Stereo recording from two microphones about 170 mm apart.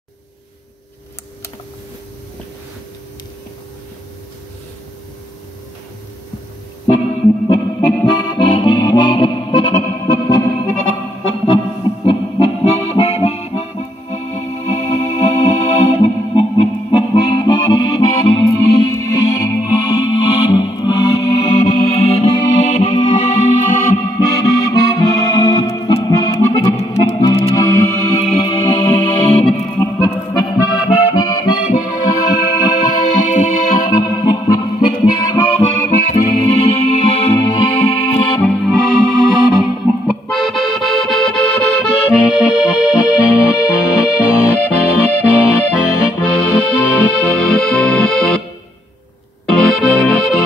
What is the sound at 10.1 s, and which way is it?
Music, 25° left (ahead or behind).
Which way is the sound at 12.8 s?
35° left (ahead or behind).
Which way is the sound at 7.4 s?
25° left (ahead or behind).